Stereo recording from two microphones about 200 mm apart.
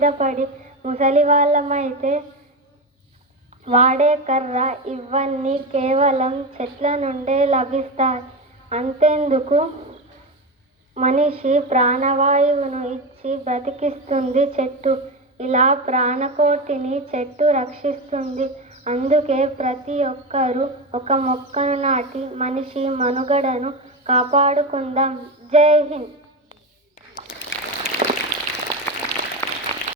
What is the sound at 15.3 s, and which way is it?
A woman's voice, 35° right (ahead or behind).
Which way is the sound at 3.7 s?
35° right (ahead or behind).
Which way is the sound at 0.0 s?
35° right (ahead or behind).